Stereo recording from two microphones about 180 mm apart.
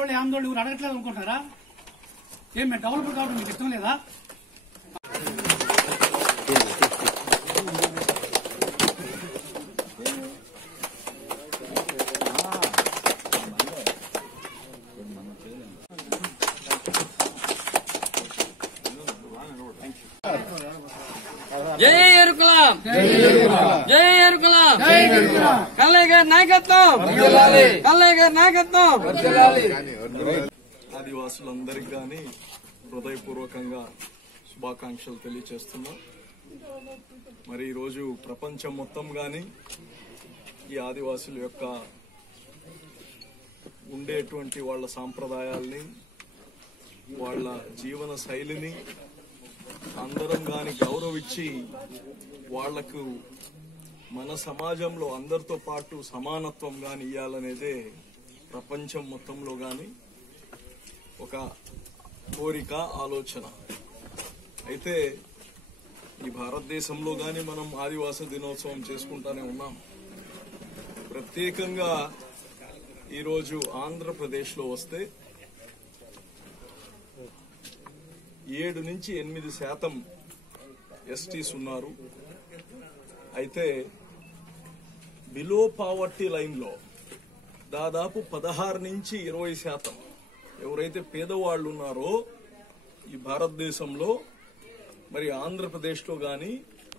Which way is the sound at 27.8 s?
35° right (ahead or behind).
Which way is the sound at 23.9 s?
40° right (ahead or behind).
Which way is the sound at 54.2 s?
Centre (ahead or behind).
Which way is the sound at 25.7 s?
40° right (ahead or behind).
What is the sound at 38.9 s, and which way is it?
A man's voice, centre (ahead or behind).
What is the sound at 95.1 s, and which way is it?
A man's voice, centre (ahead or behind).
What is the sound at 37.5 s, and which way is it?
Speech, 5° right (ahead or behind).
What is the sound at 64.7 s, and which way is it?
Speech, centre (ahead or behind).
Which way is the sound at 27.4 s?
20° right (ahead or behind).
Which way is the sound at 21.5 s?
40° right (ahead or behind).